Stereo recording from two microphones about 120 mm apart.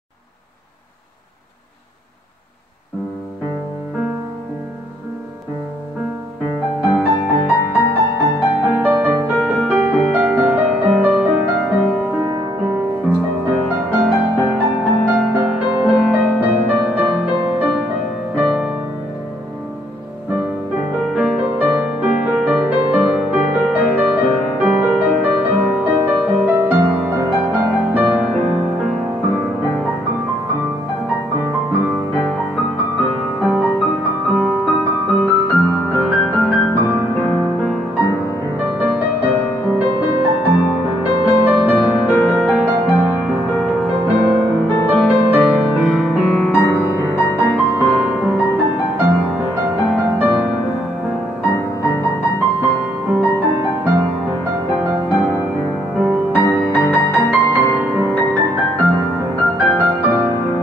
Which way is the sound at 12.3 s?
35° right (ahead or behind).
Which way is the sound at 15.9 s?
10° right (ahead or behind).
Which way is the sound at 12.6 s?
15° right (ahead or behind).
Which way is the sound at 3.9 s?
10° right (ahead or behind).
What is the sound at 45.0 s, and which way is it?
Music, 5° right (ahead or behind).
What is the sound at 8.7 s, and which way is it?
Music, 15° right (ahead or behind).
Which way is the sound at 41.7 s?
5° right (ahead or behind).